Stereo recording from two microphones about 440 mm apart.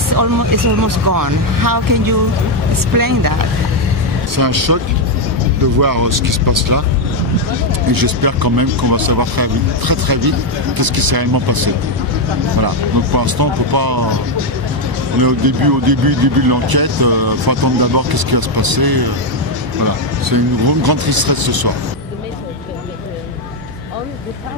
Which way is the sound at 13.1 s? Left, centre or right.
Right.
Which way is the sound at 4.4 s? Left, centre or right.
Right.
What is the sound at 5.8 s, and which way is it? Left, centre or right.
Speech, right.